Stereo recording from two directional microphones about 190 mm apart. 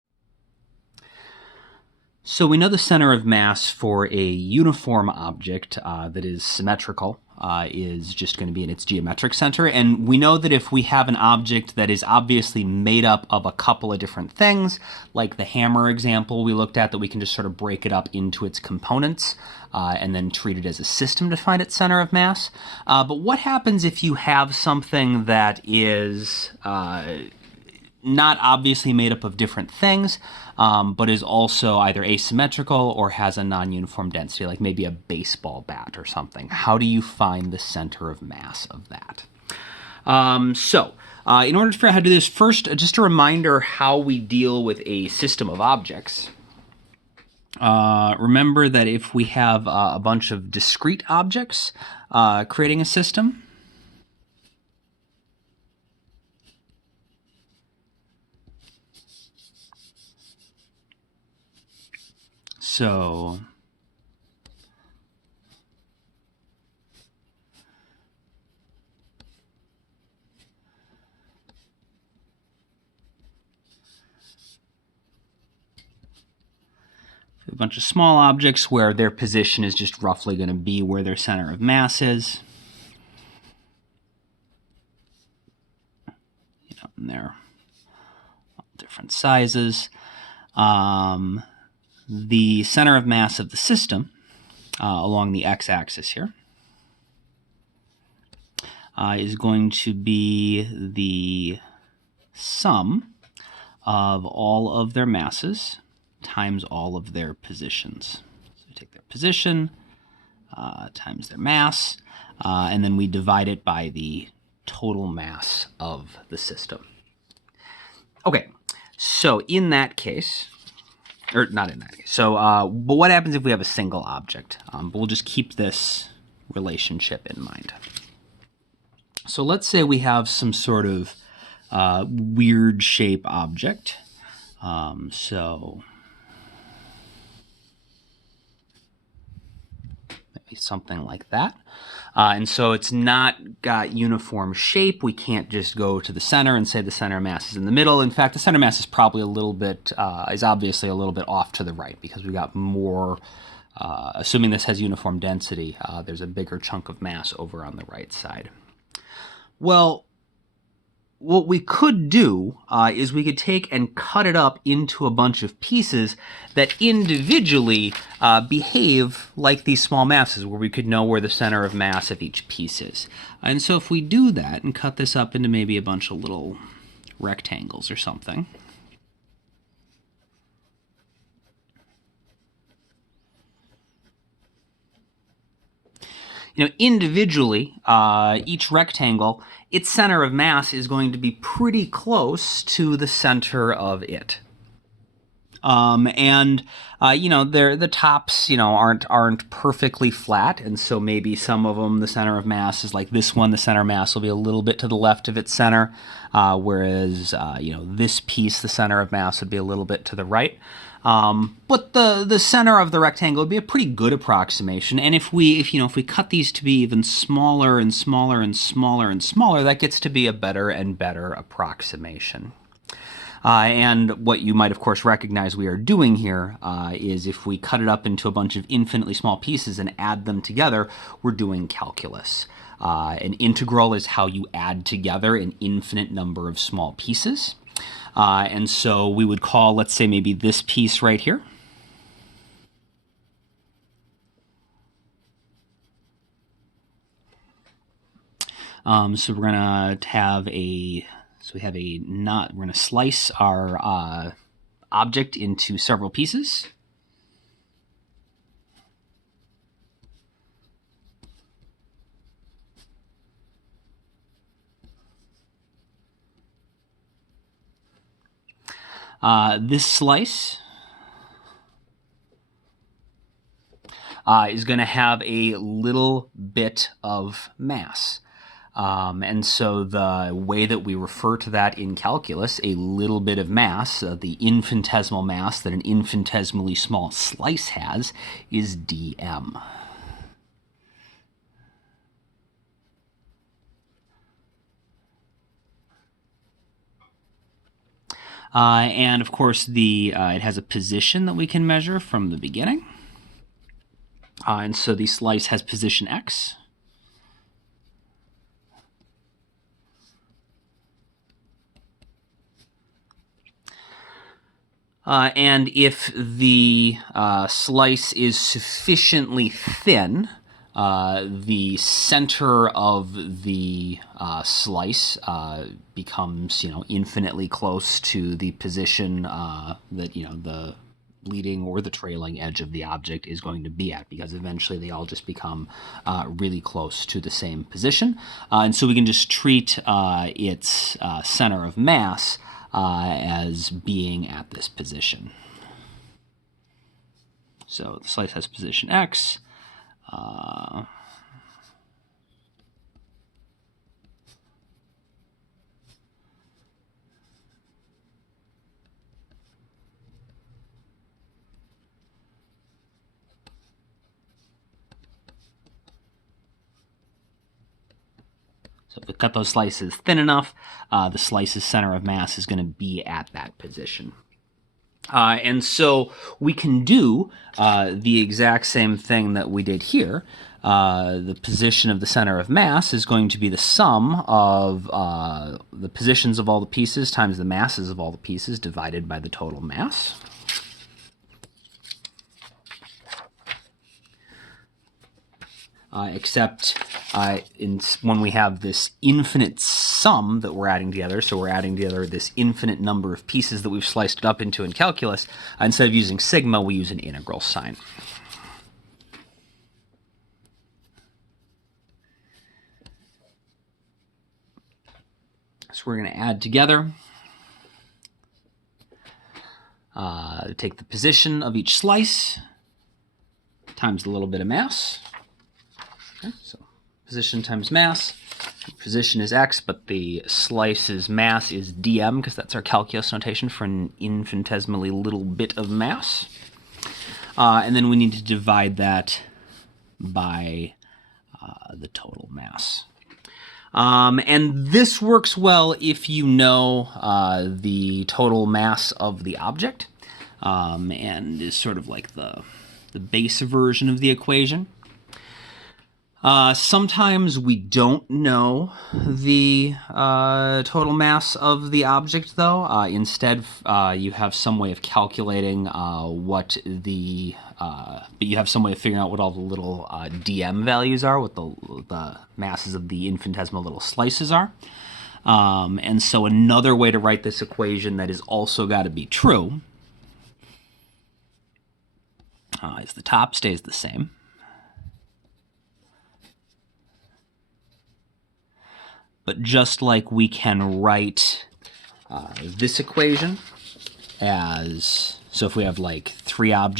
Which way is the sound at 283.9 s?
15° right (ahead or behind).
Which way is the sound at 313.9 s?
15° right (ahead or behind).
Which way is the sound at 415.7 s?
15° right (ahead or behind).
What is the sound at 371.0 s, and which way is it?
Speech, 35° right (ahead or behind).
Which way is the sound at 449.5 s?
10° right (ahead or behind).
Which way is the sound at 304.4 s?
10° right (ahead or behind).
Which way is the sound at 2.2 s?
25° right (ahead or behind).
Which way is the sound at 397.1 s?
15° right (ahead or behind).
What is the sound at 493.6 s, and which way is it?
Speech, 30° right (ahead or behind).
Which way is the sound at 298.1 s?
15° right (ahead or behind).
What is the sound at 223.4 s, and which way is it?
Speech, 20° right (ahead or behind).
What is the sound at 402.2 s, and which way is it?
Speech, 15° right (ahead or behind).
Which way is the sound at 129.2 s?
25° right (ahead or behind).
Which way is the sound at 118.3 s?
15° right (ahead or behind).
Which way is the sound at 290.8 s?
35° right (ahead or behind).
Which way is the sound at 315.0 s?
5° right (ahead or behind).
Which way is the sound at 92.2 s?
40° right (ahead or behind).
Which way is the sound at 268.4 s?
10° right (ahead or behind).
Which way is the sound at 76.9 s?
40° right (ahead or behind).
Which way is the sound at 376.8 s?
25° right (ahead or behind).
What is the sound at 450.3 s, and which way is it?
Speech, 35° right (ahead or behind).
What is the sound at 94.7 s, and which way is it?
Speech, 35° right (ahead or behind).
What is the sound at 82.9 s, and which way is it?
Vehicle, 45° right (ahead or behind).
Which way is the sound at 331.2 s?
30° right (ahead or behind).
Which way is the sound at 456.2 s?
30° right (ahead or behind).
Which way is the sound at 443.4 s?
10° right (ahead or behind).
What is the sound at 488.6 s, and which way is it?
Speech, 35° right (ahead or behind).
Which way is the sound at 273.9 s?
30° right (ahead or behind).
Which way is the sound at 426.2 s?
20° right (ahead or behind).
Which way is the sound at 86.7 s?
40° right (ahead or behind).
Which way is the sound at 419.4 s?
20° right (ahead or behind).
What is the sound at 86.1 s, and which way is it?
Chopping, 45° right (ahead or behind).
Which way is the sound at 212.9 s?
15° right (ahead or behind).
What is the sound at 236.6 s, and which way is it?
Speech, 30° right (ahead or behind).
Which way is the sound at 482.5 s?
35° right (ahead or behind).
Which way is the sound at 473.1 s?
10° right (ahead or behind).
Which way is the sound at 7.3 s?
25° right (ahead or behind).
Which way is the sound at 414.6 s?
45° right (ahead or behind).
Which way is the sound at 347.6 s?
35° right (ahead or behind).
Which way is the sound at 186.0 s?
35° right (ahead or behind).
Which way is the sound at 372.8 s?
10° right (ahead or behind).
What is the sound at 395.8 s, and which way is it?
Speech, 30° right (ahead or behind).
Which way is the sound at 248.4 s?
35° right (ahead or behind).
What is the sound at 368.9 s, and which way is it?
Speech, 30° right (ahead or behind).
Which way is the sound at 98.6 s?
40° right (ahead or behind).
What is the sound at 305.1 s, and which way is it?
Speech, 25° right (ahead or behind).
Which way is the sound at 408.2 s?
Centre (ahead or behind).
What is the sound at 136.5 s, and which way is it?
Vehicle, 40° right (ahead or behind).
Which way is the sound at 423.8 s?
40° right (ahead or behind).